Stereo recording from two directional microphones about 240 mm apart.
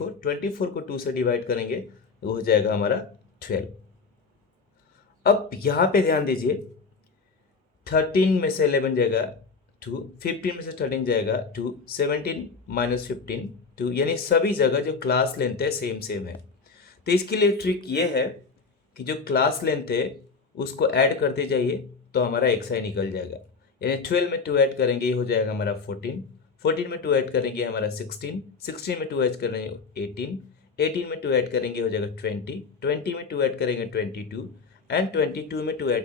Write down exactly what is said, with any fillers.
चौबीस को टू से डिवाइड करेंगे वो हो जाएगा हमारा ट्वेल्व। अब यहाँ पे ध्यान दीजिए, थर्टीन में से इलेवन जाएगा टू, फिफ्टीन में से थर्टीन जाएगा to, seventeen minus fifteen to, यानी सभी जगह जो क्लास लेंथ है सेम सेम है। तो इसके लिए ट्रिक ये है कि जो क्लास लेंथ है उसको ऐड करते जाइए तो हमारा एक्सआई निकल जाएगा। यानी ट्वेल्व में टू ऐड करेंगे ये हो जाएगा हमारा फोर्टीन, फोर्टीन में टू ऐड करेंगे हमारा सिक्सटीन, सिक्सटीन में टू ऐड करेंगे एटीन, एटीन में टू ऐड करेंगे हो जाएगा ट्वेंटी, ट्वेंटी में टू ऐड करेंगे twenty two and twenty two में टू ऐड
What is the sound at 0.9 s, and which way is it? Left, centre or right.
Speech, left.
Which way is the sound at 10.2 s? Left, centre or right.
Left.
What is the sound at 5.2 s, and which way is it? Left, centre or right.
Speech, left.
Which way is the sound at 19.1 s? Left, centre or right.
Left.